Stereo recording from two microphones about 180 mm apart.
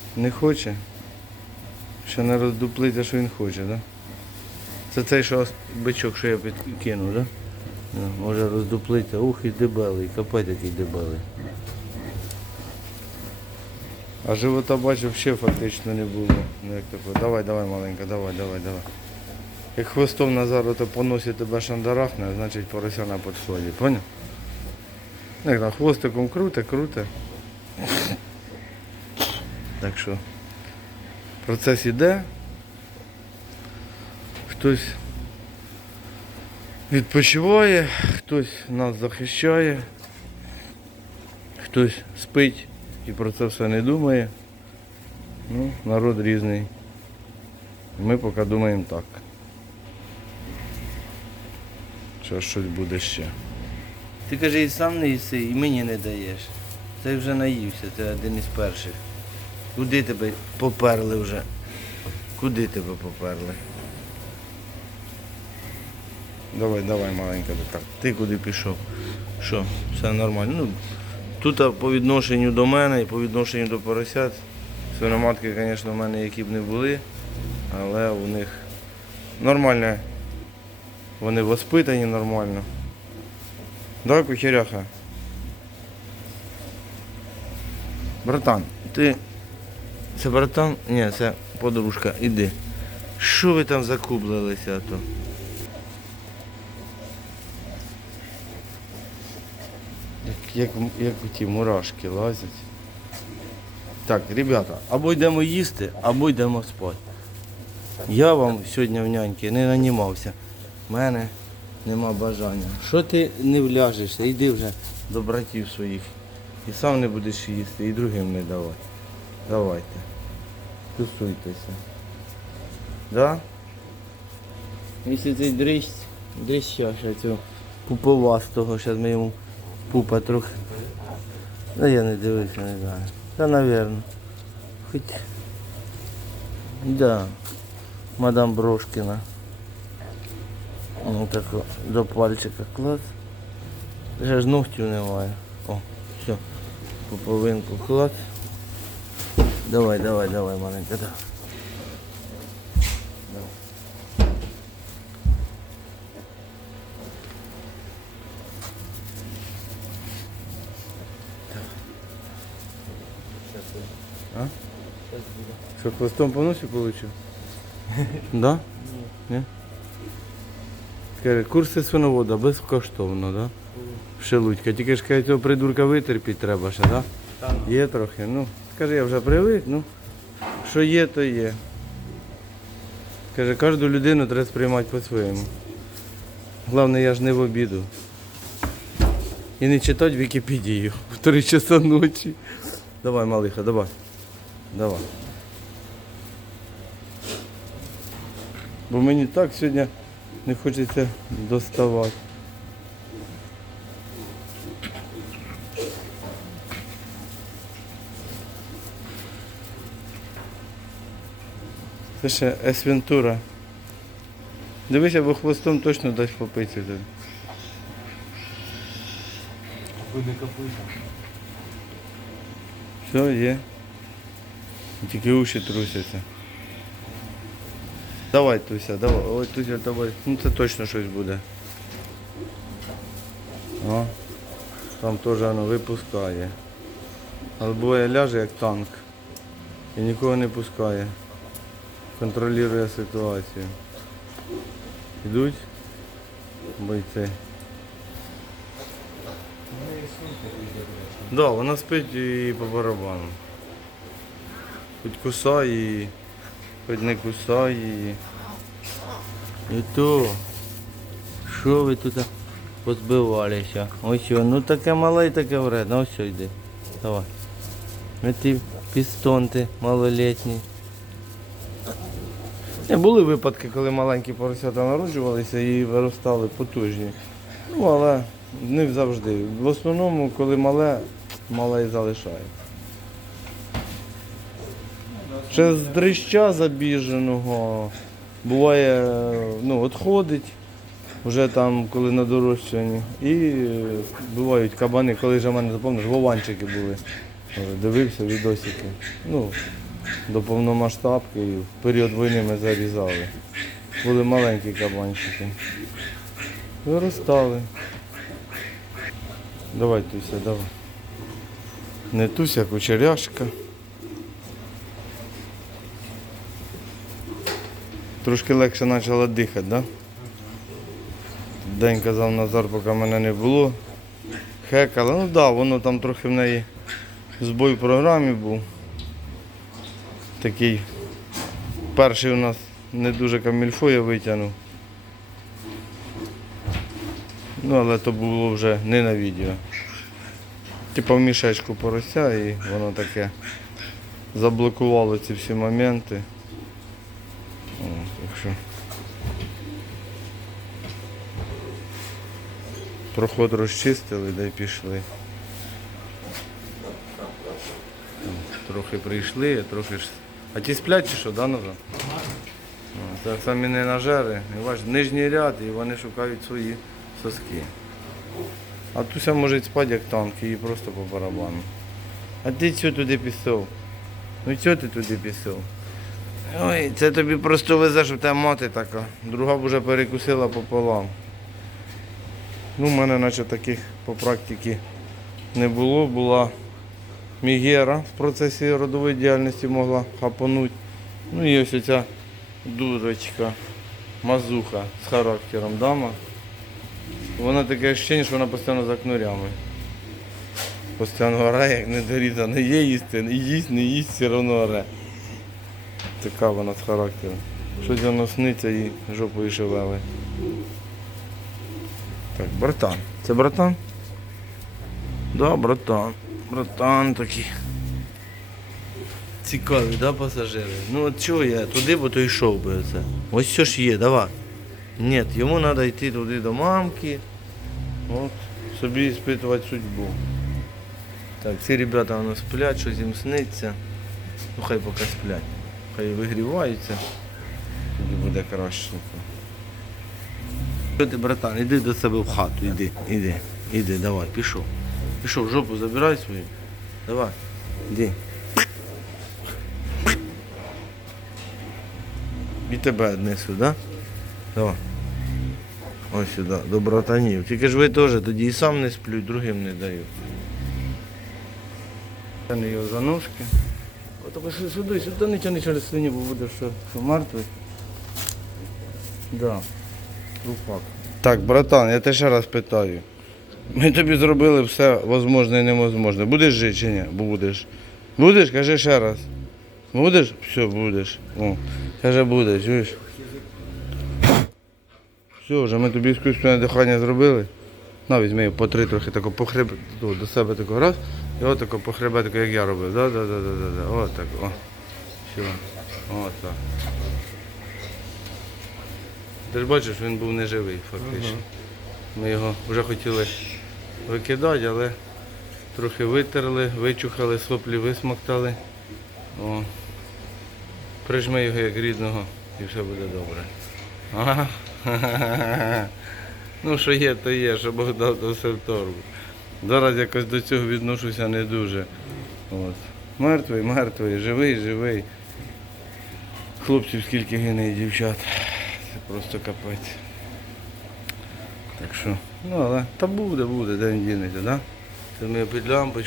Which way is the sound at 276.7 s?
Centre (ahead or behind).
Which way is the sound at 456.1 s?
15° right (ahead or behind).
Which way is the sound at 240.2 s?
5° left (ahead or behind).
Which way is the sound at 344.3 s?
5° right (ahead or behind).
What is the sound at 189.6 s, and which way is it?
Speech, centre (ahead or behind).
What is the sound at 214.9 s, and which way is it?
Speech, centre (ahead or behind).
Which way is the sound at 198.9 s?
5° left (ahead or behind).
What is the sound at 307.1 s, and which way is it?
A man's voice, centre (ahead or behind).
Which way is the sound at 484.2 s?
75° right (ahead or behind).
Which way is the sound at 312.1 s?
Centre (ahead or behind).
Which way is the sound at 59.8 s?
5° left (ahead or behind).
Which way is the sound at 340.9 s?
5° right (ahead or behind).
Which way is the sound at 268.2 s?
Centre (ahead or behind).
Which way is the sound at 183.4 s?
5° left (ahead or behind).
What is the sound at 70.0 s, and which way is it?
A man's voice, centre (ahead or behind).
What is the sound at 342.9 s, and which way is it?
Speech, 5° right (ahead or behind).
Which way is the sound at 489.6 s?
20° right (ahead or behind).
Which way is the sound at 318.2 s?
5° right (ahead or behind).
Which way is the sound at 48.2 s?
5° left (ahead or behind).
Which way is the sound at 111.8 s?
30° left (ahead or behind).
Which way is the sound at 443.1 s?
Centre (ahead or behind).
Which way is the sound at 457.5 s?
Centre (ahead or behind).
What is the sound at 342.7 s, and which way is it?
Speech, 10° left (ahead or behind).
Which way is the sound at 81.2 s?
5° right (ahead or behind).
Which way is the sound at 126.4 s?
35° left (ahead or behind).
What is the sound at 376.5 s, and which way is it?
A man's voice, centre (ahead or behind).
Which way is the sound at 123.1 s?
10° left (ahead or behind).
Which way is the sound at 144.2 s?
10° left (ahead or behind).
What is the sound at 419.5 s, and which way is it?
A man's voice, centre (ahead or behind).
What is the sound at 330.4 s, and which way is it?
Speech, 5° right (ahead or behind).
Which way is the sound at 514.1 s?
5° right (ahead or behind).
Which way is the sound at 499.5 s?
Centre (ahead or behind).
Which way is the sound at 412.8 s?
15° right (ahead or behind).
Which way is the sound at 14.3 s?
5° right (ahead or behind).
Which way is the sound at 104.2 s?
Centre (ahead or behind).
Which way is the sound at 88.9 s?
10° right (ahead or behind).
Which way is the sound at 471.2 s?
15° right (ahead or behind).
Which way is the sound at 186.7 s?
5° left (ahead or behind).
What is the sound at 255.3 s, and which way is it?
Speech, 5° left (ahead or behind).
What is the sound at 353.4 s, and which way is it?
Speech, 10° right (ahead or behind).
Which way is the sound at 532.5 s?
10° left (ahead or behind).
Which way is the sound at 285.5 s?
5° right (ahead or behind).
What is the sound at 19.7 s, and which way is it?
Speech, centre (ahead or behind).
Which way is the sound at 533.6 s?
5° right (ahead or behind).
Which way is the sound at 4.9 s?
10° right (ahead or behind).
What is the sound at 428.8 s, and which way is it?
A man's voice, centre (ahead or behind).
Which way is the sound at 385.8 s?
10° right (ahead or behind).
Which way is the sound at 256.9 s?
5° right (ahead or behind).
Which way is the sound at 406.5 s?
10° left (ahead or behind).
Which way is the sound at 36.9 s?
10° right (ahead or behind).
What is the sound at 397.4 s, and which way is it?
A man's voice, 5° right (ahead or behind).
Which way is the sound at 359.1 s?
10° right (ahead or behind).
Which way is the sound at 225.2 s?
Centre (ahead or behind).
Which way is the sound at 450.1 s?
Centre (ahead or behind).